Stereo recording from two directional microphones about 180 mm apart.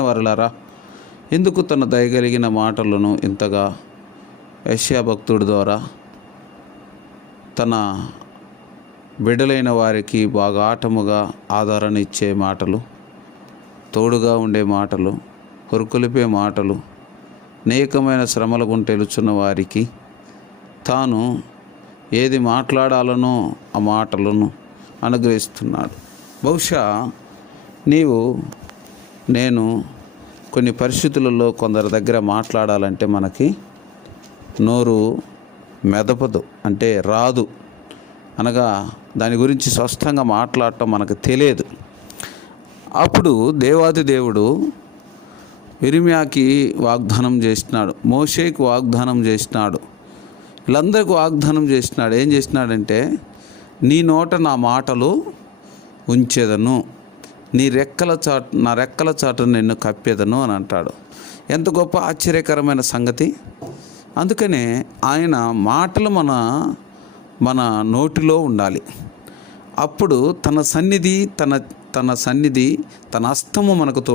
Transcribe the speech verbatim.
వారలారా, ఎందుకు తన దయగలిగిన మాటలను ఇంతగా యెషయా భక్తుడి ద్వారా తన బిడ్డలైన వారికి బాగాటముగా ఆదరణ ఇచ్చే మాటలు, తోడుగా ఉండే మాటలు, కొరుకొలిపే మాటలు, అనేకమైన శ్రమల గుంట తెలుచున్న వారికి తాను ఏది మాట్లాడాలనో ఆ మాటలను అనుగ్రహిస్తున్నాడు. బహుశా నీవు నేను కొన్ని పరిస్థితులలో కొందరి దగ్గర మాట్లాడాలంటే మనకి నోరు మెదపదు, అంటే రాదు, అనగా దాని గురించి స్పష్టంగా మాట్లాడటం మనకు తెలియదు. అప్పుడు దేవాది దేవుడు ఇర్మీయాకి వాగ్దానం చేసినాడు, మోషేకి వాగ్దానం చేసినాడు, వీళ్ళందరికీ వాగ్దానం చేసినాడు. ఏం చేసినాడంటే, నీ నోట నా మాటలు ఉంచేదను, నీ రెక్కల చాటు నా రెక్కల చాటును నిన్ను కప్పేదను అని అంటాడు. ఎంత గొప్ప ఆశ్చర్యకరమైన సంగతి. అందుకనే ఆయన మాటలు మన మన నోటిలో ఉండాలి. అప్పుడు తన సన్నిధి తన తన సన్నిధి తన హస్తము మనకు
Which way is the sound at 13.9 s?
55° left (ahead or behind).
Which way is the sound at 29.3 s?
45° left (ahead or behind).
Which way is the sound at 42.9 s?
75° left (ahead or behind).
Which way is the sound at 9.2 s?
45° left (ahead or behind).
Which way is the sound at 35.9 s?
55° left (ahead or behind).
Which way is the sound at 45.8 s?
60° left (ahead or behind).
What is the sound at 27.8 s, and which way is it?
A man's voice, 40° left (ahead or behind).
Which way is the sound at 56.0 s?
60° left (ahead or behind).